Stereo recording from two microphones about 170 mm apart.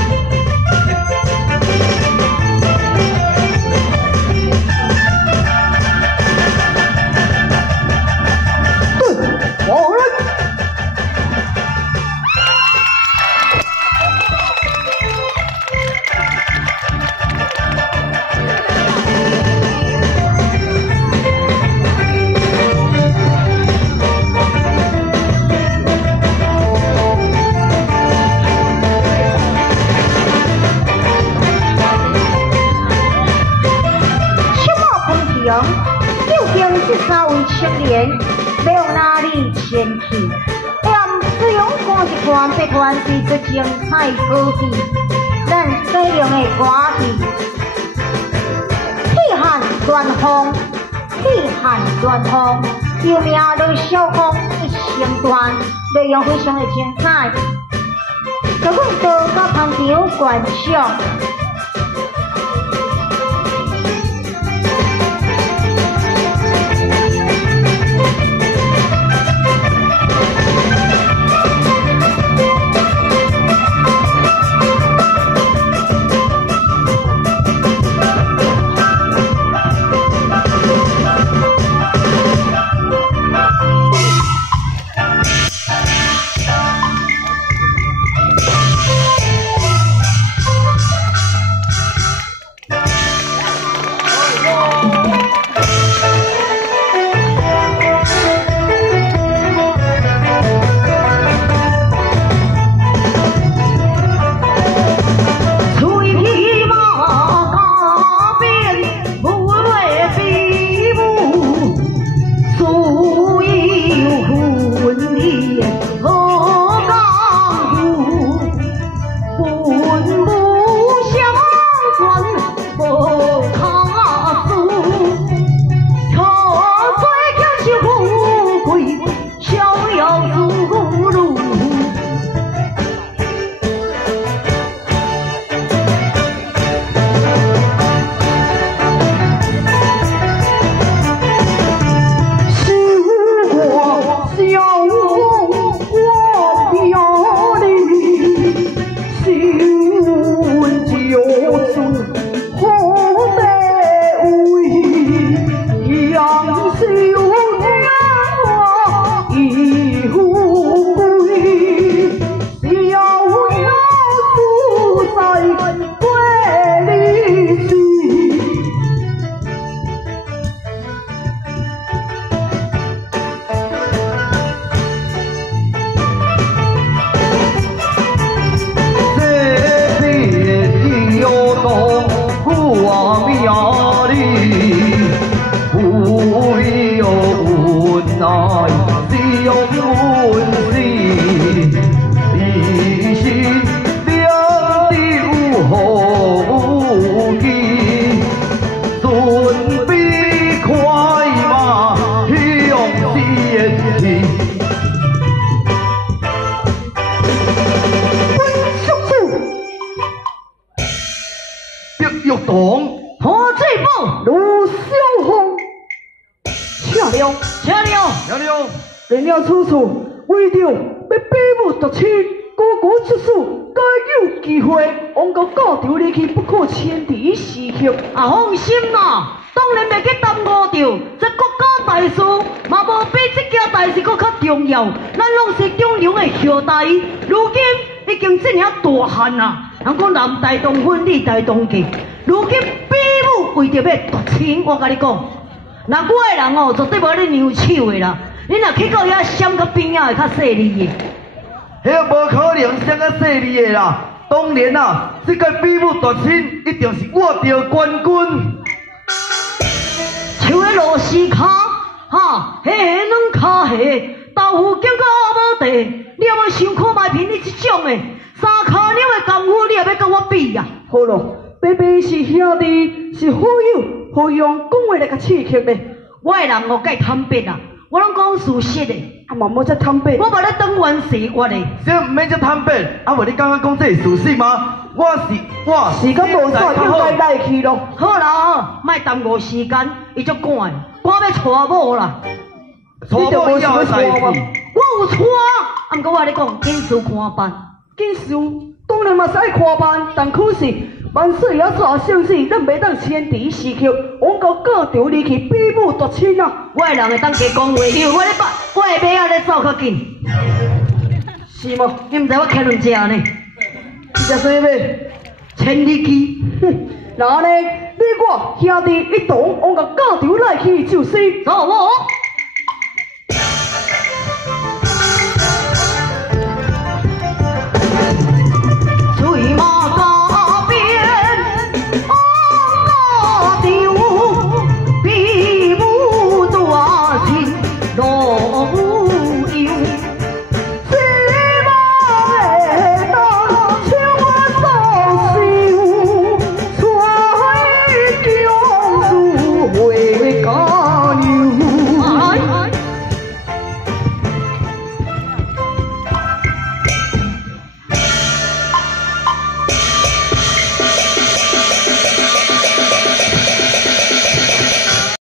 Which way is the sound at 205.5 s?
20° left (ahead or behind).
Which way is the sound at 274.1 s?
20° right (ahead or behind).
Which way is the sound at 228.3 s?
20° right (ahead or behind).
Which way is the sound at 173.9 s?
15° left (ahead or behind).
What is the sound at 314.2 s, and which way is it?
A woman's voice, 20° right (ahead or behind).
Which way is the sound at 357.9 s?
20° left (ahead or behind).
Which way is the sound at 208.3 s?
20° right (ahead or behind).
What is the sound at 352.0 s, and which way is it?
Music, 20° right (ahead or behind).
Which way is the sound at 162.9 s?
20° right (ahead or behind).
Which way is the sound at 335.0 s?
20° right (ahead or behind).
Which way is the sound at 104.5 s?
15° left (ahead or behind).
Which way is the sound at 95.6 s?
15° left (ahead or behind).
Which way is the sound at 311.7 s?
20° right (ahead or behind).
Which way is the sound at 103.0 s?
15° left (ahead or behind).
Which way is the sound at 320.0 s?
25° right (ahead or behind).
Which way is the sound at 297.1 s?
25° right (ahead or behind).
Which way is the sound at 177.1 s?
20° left (ahead or behind).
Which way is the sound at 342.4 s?
20° right (ahead or behind).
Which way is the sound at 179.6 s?
20° right (ahead or behind).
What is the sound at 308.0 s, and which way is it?
A woman's voice, 20° right (ahead or behind).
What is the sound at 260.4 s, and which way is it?
Music, 20° right (ahead or behind).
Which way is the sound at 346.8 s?
20° right (ahead or behind).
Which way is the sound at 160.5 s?
20° right (ahead or behind).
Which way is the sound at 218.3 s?
20° right (ahead or behind).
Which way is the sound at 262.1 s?
20° right (ahead or behind).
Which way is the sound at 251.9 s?
20° right (ahead or behind).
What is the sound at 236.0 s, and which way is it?
A man's voice, 20° right (ahead or behind).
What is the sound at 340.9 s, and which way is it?
Music, 20° right (ahead or behind).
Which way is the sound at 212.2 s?
20° right (ahead or behind).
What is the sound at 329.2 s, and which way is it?
Music of bollywood, 20° right (ahead or behind).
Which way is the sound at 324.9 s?
15° left (ahead or behind).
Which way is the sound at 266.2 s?
20° right (ahead or behind).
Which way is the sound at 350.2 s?
20° right (ahead or behind).